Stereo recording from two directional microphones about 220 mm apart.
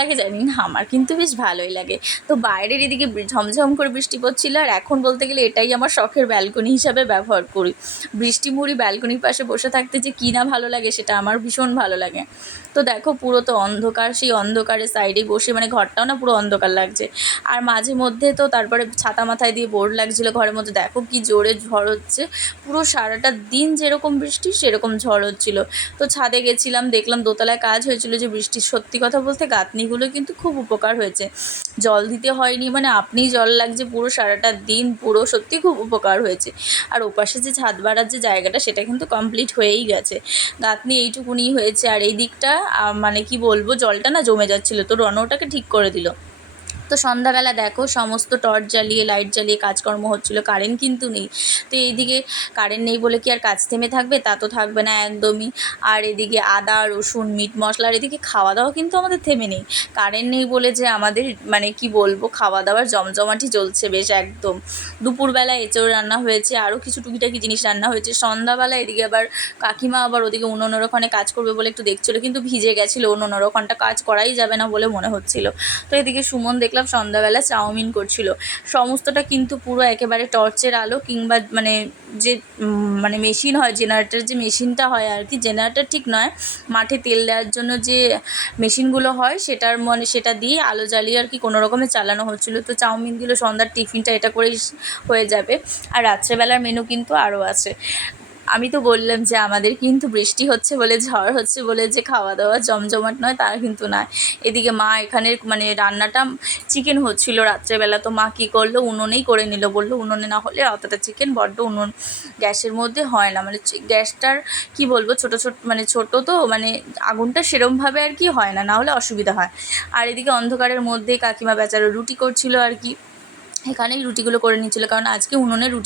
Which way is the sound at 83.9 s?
15° right (ahead or behind).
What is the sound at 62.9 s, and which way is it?
A woman's voice, 15° right (ahead or behind).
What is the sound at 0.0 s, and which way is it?
A woman's voice, 20° right (ahead or behind).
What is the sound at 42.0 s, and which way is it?
A woman's voice, 20° right (ahead or behind).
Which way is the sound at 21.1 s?
15° right (ahead or behind).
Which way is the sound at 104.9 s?
15° right (ahead or behind).